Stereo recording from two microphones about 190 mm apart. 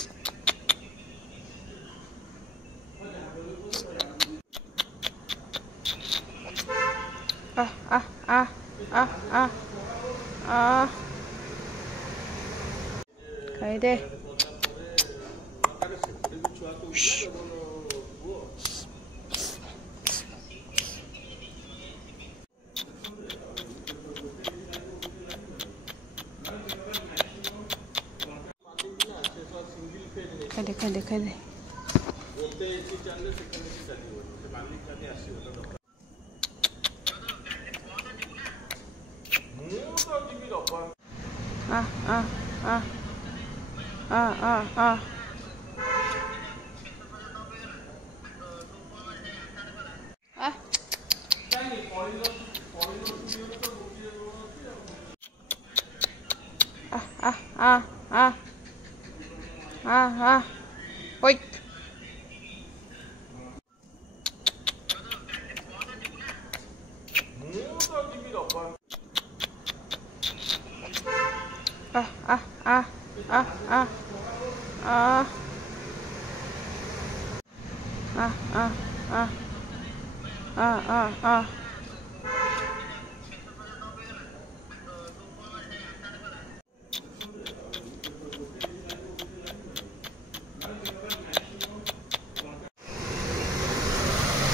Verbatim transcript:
Ah, ah, ah, ah, ah, ah. 가야돼. 가야돼, 가야돼, 가야돼. 아, 아, 아, 아, 아, 아. 아. 아, 아, 아, 아, 아, 아, 오이. 아, 아, 아, 아, 아, 아, 아, 아, 아, 아, 아, 아.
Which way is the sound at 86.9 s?
Centre (ahead or behind).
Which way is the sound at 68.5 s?
Centre (ahead or behind).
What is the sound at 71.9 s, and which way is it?
Speech, centre (ahead or behind).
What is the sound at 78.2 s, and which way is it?
Speech, 5° left (ahead or behind).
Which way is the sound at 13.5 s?
Centre (ahead or behind).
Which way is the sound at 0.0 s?
5° left (ahead or behind).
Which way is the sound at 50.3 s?
5° right (ahead or behind).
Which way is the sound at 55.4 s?
10° left (ahead or behind).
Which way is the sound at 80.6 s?
5° left (ahead or behind).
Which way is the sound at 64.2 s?
5° left (ahead or behind).